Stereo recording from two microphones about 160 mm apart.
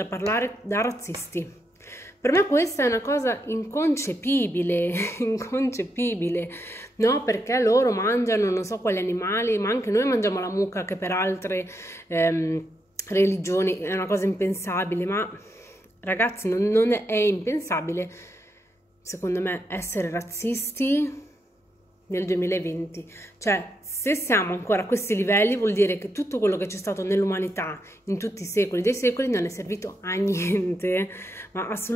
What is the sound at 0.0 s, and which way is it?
A woman's voice, 15° left (ahead or behind).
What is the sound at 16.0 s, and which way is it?
Speech, 15° left (ahead or behind).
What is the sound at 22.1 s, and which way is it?
Speech, 15° left (ahead or behind).